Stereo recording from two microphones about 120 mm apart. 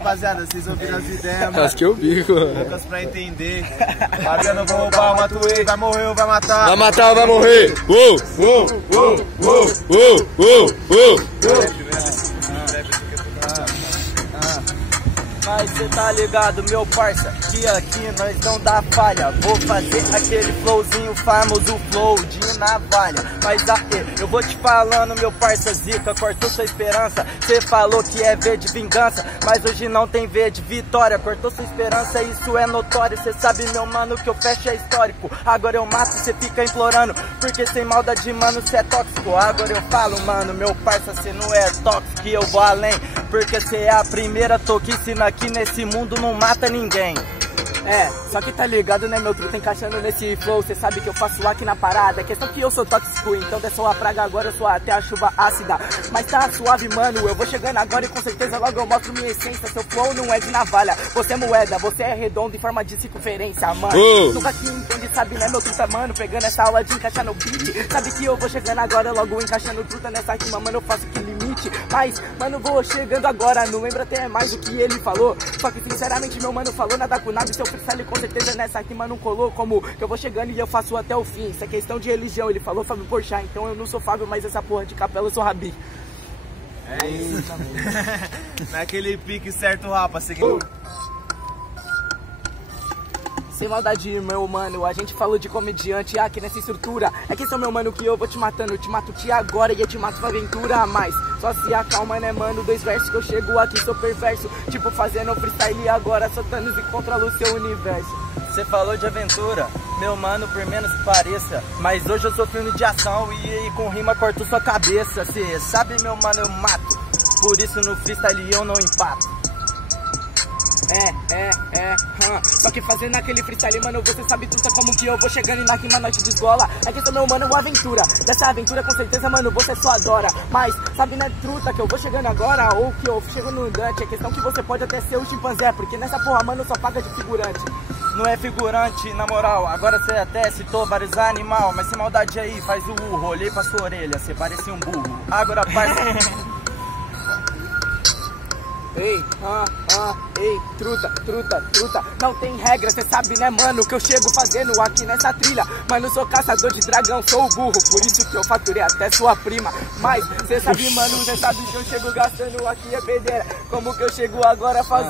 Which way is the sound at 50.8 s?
25° left (ahead or behind).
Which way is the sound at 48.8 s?
15° left (ahead or behind).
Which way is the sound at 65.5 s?
15° right (ahead or behind).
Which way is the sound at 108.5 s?
Centre (ahead or behind).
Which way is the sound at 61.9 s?
20° left (ahead or behind).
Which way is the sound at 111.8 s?
15° right (ahead or behind).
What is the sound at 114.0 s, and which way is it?
Speech, 10° right (ahead or behind).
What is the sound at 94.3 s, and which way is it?
Speech, 15° left (ahead or behind).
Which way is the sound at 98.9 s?
Centre (ahead or behind).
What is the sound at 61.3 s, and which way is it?
Music, 5° right (ahead or behind).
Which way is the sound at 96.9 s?
25° left (ahead or behind).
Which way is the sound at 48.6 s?
30° left (ahead or behind).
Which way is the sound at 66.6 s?
20° left (ahead or behind).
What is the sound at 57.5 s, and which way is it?
Music, 20° left (ahead or behind).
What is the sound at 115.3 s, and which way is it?
Speech, 15° left (ahead or behind).